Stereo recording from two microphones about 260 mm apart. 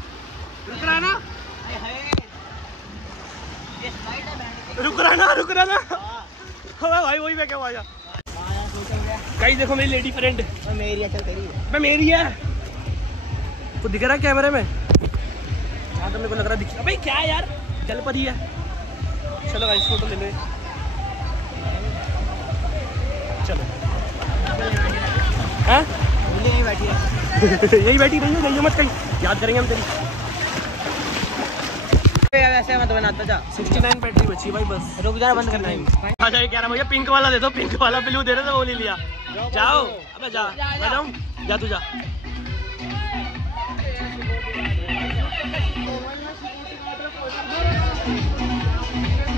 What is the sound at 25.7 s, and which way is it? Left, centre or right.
Speech, centre.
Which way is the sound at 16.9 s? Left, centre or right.
Centre.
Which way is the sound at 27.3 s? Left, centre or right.
Centre.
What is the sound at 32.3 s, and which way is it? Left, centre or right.
Speech, right.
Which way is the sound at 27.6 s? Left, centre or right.
Centre.